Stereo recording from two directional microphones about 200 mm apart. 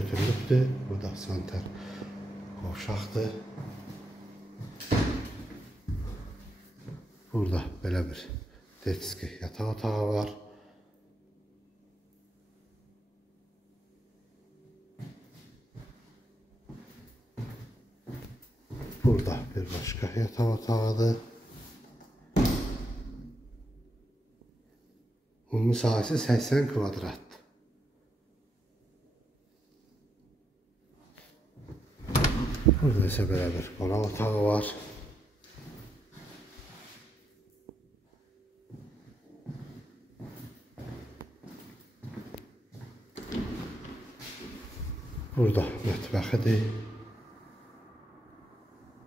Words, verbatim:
Lüfte oder Santer o uşaqdır. Burada belə bir detski yataq otağı var. Burada bir başqa yataq otağıdır. Ümumi sahəsi səksən kvadratdır. Burada isə belə bir qonaq otağı var. Burada mətbəxidir.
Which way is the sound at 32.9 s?
10° left (ahead or behind).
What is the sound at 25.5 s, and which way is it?
Speech, 5° left (ahead or behind).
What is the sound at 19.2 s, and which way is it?
Speech, 15° left (ahead or behind).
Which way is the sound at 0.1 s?
5° right (ahead or behind).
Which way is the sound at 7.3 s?
5° left (ahead or behind).